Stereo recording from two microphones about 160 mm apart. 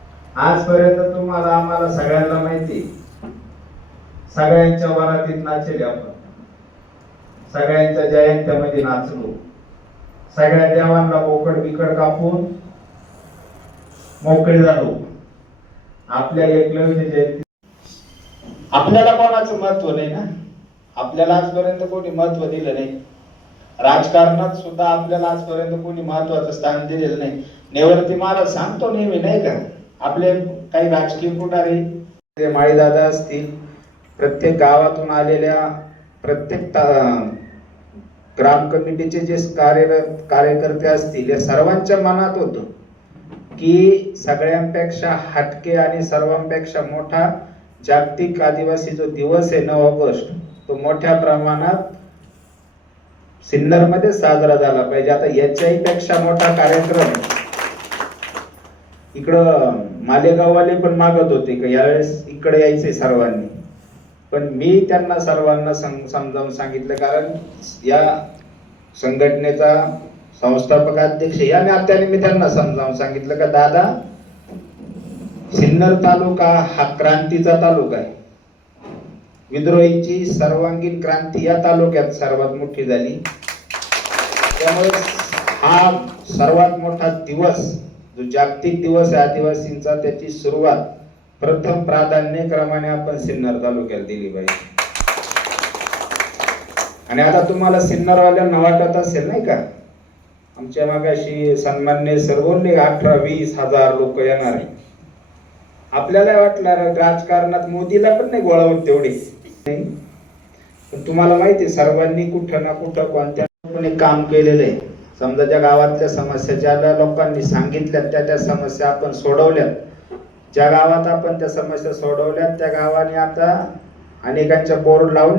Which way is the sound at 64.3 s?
90° left.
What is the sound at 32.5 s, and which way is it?
A man's voice, 80° left.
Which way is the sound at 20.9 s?
30° left (ahead or behind).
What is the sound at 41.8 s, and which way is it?
A man's voice, 85° left.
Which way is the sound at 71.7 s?
90° left.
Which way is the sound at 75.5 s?
90° left.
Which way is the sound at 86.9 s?
90° left.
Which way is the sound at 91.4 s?
90° left.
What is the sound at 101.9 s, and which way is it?
A man's voice, 90° left.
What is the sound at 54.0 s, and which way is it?
Speech, 90° left.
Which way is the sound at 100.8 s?
75° left (ahead or behind).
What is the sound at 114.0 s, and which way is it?
A man's voice, 75° left (ahead or behind).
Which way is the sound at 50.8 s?
90° left.